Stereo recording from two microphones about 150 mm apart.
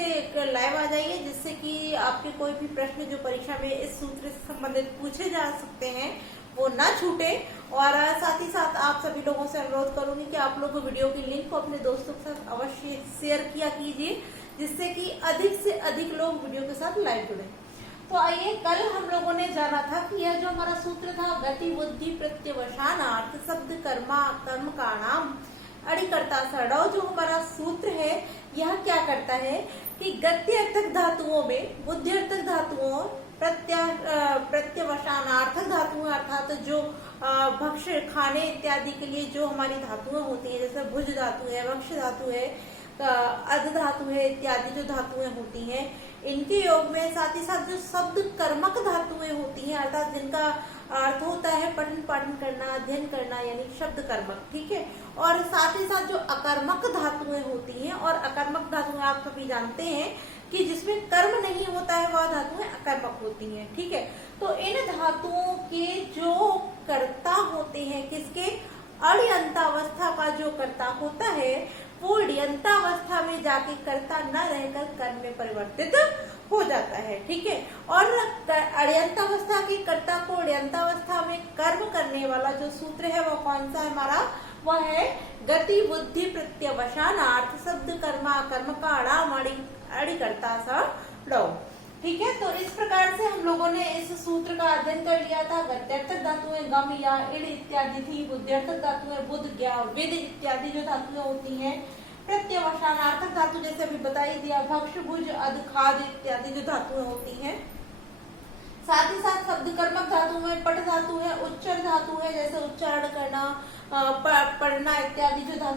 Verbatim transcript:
एक लाइव आ जाइए, जिससे कि आपके कोई भी प्रश्न जो परीक्षा में इस सूत्र से संबंधित पूछे जा सकते हैं वो ना छूटे। और साथ ही साथ आप सभी लोगों से अनुरोध करूंगी कि आप लोग वीडियो की लिंक को अपने दोस्तों के साथ अवश्य शेयर किया कीजिए, जिससे कि अधिक से अधिक लोग वीडियो के साथ लाइव जुड़े। तो आइए, कल हम लोगों ने जाना था कि यह जो हमारा सूत्र था, गति बुद्धि प्रत्यवसानार्थ शब्द कर्मा कर्म का नाम अड़िकर्ता सड़व, जो हमारा सूत्र है यह क्या करता है कि गति अर्थक धातुओं में बुद्धि अर्थक धातुओं प्रत्यवसानार्थक धातुएं अर्थात जो भक्ष्य खाने इत्यादि के लिए जो हमारी धातुएं होती है, जैसे भुज धातु है, भक्ष्य धातु है, अध धातु है इत्यादि जो धातुएं होती हैं, इनके योग में साथ ही साथ जो शब्द कर्मक धातुएं होती हैं अर्थात जिनका अर्थ होता है पठन पाठन करना, अध्ययन करना, यानी शब्द कर्मक, ठीक है। और साथ ही साथ जो अकर्मक धातुएं होती हैं, और अकर्मक धातुएं आप सभी जानते हैं कि जिसमें कर्म नहीं होता है वह धातुएं अकर्मक होती हैं, ठीक है। तो इन धातुओं के जो कर्ता होते हैं, किसके, अण्यंतावस्था का जो कर्ता होता है वो ण्यंतावस्था में जाके कर्ता न रहकर कर्म में परिवर्तित हो जाता है, ठीक है। और अण्यंतावस्था के कर्ता को ण्यंतावस्था में कर्म करने वाला जो सूत्र है वो कौन सा है हमारा, वह है गति बुद्धि प्रत्यवसानार्थ शब्द कर्मा कर्म का अड़ाम अड़िकर्ता सड़व, ठीक है। तो इस प्रकार से हम लोगों ने इस सूत्र का अध्ययन कर लिया था। गत्यर्थक धातुएं गम या इड़ इत्यादि थी, बुद्ध्यर्थक धातुएं बुध ज्ञा विद इत्यादि जो धातुएं होती हैं, प्रत्यवसानार्थक धातु जैसे अभी बताई दिया भक्ष्य भुज अध खाद इत्यादि जो धातुएं होती हैं। साथ ही साथ शब्द कर्मक धातु में पट धातु है, उच्चार धातु है, जैसे उच्चारण करना, पढ़ना इत्यादि जो धातु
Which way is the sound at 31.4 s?
20° right (ahead or behind).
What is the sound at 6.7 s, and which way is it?
A woman's voice, 20° right (ahead or behind).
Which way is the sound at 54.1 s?
15° right (ahead or behind).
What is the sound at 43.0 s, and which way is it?
A woman's voice, 20° right (ahead or behind).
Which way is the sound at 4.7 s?
15° right (ahead or behind).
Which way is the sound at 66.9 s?
20° right (ahead or behind).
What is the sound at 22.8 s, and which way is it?
A woman's voice, 20° right (ahead or behind).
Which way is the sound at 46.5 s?
20° right (ahead or behind).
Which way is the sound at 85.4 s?
25° right (ahead or behind).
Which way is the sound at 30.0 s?
15° right (ahead or behind).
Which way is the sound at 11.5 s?
20° right (ahead or behind).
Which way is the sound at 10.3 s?
20° right (ahead or behind).